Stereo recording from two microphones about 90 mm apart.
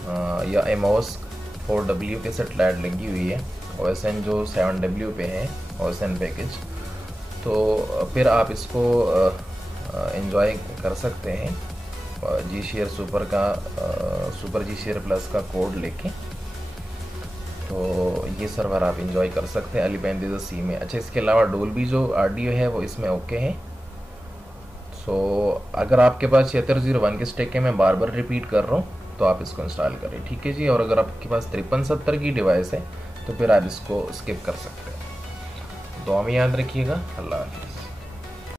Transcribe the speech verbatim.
आ, या MOS four W के satellite लगी हुई है, ओएसएन जो सेवन डब्ल्यू पे है ओएसएन पैकेज, तो फिर आप इसको एंजॉय कर सकते हैं जी शेयर सुपर का सुपर जी शेयर प्लस का कोड लेके। तो ये सर्वर आप इंजॉय कर सकते हैं अलीबैंड सी में। अच्छा, इसके अलावा डोल्बी जो ऑडियो है वो इसमें ओके है। सो अगर आपके पास छिहत्तर जीरो वन के स्टेक है, मैं बार बार रिपीट कर रहा हूँ, तो आप इसको इंस्टॉल करें, ठीक है जी। और अगर आपके पास तिरपन सत्तर की डिवाइस है तो फिर आप इसको स्किप कर सकते हैं। दुआ में याद रखिएगा। अल्लाह हाफिज़।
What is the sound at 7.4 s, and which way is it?
Speech, 5° right (ahead or behind).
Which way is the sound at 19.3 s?
5° right (ahead or behind).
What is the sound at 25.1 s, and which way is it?
Speech, 10° right (ahead or behind).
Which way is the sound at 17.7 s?
10° right (ahead or behind).